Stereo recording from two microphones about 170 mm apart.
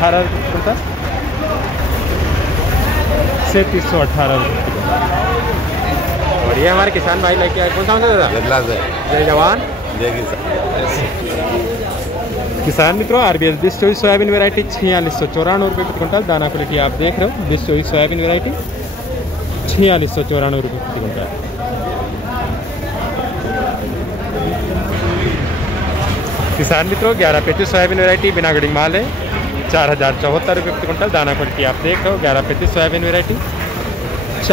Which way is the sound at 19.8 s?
35° left (ahead or behind).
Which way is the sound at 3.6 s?
20° left (ahead or behind).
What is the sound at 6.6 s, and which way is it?
Speech, 15° right (ahead or behind).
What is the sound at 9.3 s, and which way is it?
Speech, 20° right (ahead or behind).